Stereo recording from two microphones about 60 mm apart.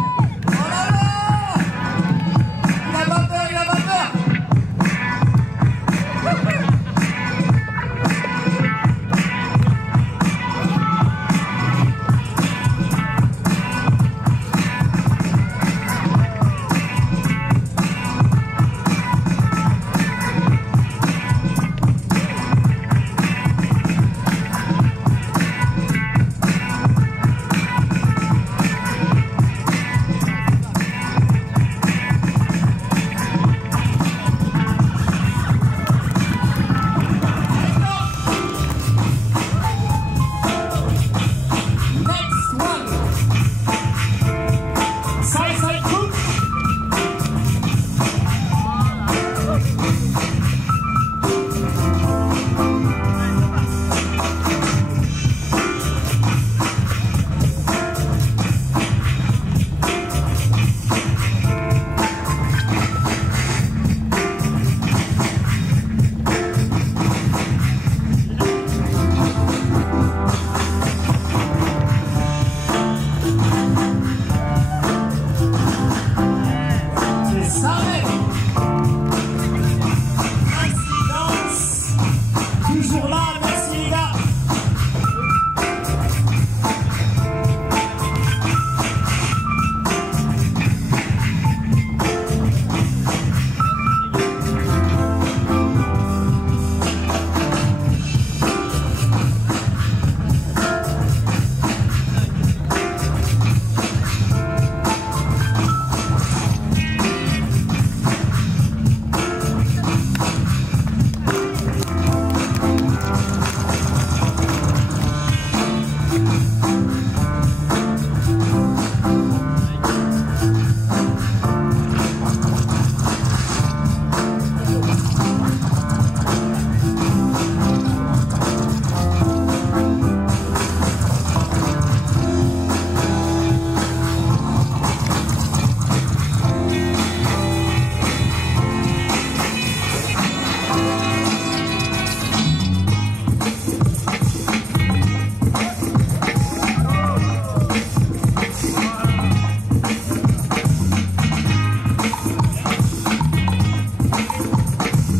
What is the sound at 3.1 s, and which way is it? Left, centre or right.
Music, right.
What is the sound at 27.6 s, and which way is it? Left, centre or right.
Music, centre.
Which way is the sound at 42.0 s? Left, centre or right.
Right.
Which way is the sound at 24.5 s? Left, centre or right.
Right.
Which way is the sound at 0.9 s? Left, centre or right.
Right.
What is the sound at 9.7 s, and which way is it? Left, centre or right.
Music, right.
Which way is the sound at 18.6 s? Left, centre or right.
Right.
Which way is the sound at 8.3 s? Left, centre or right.
Right.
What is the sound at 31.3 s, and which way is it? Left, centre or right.
Music, right.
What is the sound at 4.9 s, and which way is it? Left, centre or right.
Music, centre.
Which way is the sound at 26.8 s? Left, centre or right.
Right.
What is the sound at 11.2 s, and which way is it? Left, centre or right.
Music, right.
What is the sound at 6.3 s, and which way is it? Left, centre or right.
Music, centre.